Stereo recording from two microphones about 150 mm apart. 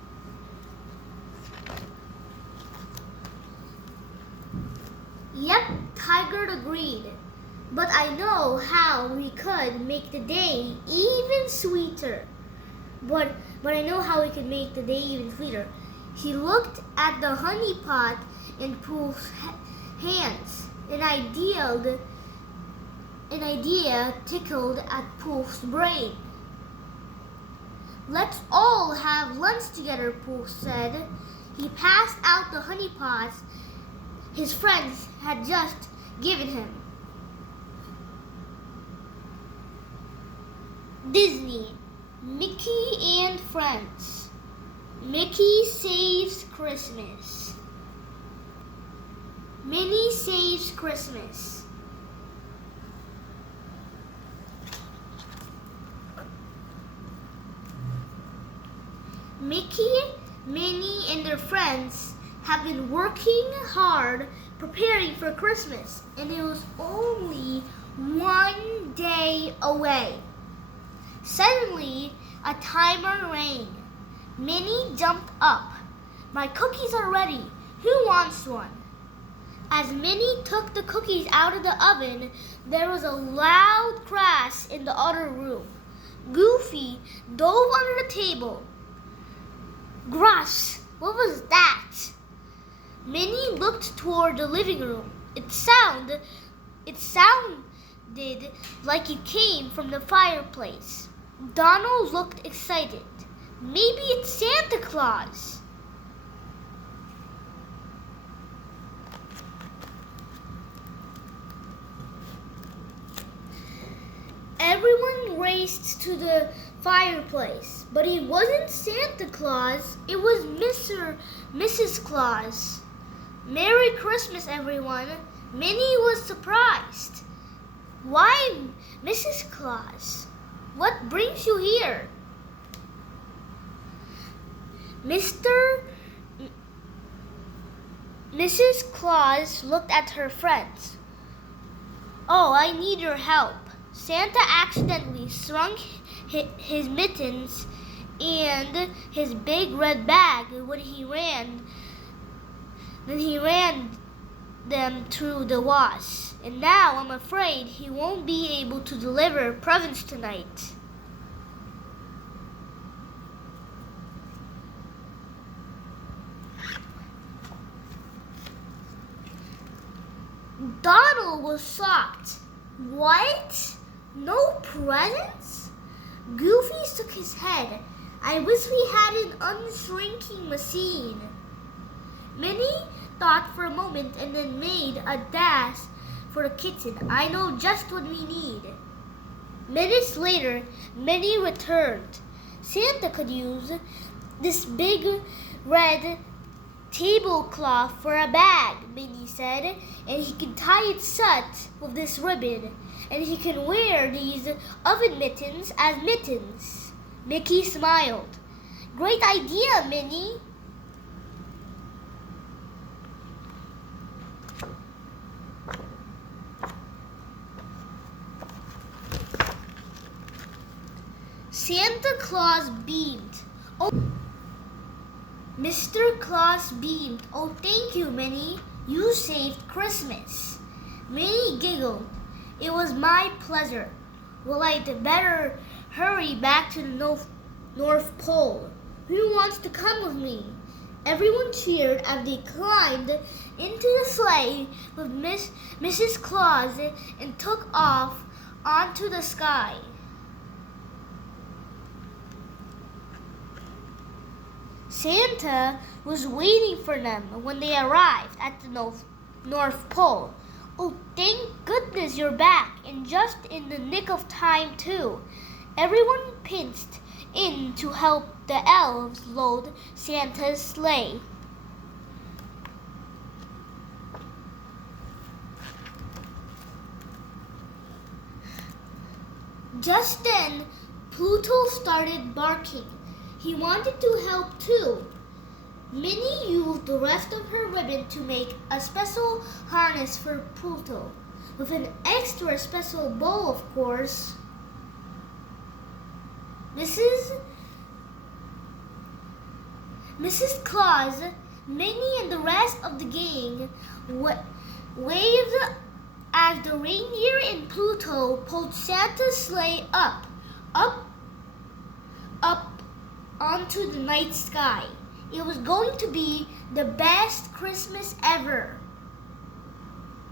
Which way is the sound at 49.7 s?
20° right (ahead or behind).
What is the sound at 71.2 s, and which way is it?
A child's voice, 5° right (ahead or behind).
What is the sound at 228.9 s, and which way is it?
A child's voice, 20° left (ahead or behind).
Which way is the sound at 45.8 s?
30° right (ahead or behind).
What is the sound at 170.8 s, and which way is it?
A child's voice, centre (ahead or behind).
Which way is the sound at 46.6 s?
35° right (ahead or behind).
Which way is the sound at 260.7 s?
5° right (ahead or behind).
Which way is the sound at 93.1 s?
Centre (ahead or behind).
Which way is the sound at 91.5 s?
Centre (ahead or behind).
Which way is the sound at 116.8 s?
5° left (ahead or behind).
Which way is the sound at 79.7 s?
25° right (ahead or behind).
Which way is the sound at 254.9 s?
20° right (ahead or behind).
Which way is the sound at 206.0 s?
15° left (ahead or behind).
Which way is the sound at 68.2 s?
10° right (ahead or behind).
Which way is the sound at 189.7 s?
10° left (ahead or behind).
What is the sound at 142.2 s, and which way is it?
A child's voice, 5° right (ahead or behind).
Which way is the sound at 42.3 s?
30° right (ahead or behind).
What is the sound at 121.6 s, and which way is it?
A woman's voice, centre (ahead or behind).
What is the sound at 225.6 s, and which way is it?
Speech, 15° left (ahead or behind).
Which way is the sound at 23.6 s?
25° right (ahead or behind).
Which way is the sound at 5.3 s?
20° right (ahead or behind).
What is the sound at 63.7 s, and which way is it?
A woman's voice, 10° right (ahead or behind).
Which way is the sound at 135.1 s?
10° right (ahead or behind).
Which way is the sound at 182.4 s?
10° left (ahead or behind).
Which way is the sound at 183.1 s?
15° left (ahead or behind).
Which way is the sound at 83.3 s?
5° right (ahead or behind).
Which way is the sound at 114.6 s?
15° left (ahead or behind).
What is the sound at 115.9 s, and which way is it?
A child's voice, 15° left (ahead or behind).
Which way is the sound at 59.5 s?
10° right (ahead or behind).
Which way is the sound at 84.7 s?
15° right (ahead or behind).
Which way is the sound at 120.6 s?
10° right (ahead or behind).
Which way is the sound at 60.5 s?
10° right (ahead or behind).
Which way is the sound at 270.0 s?
5° right (ahead or behind).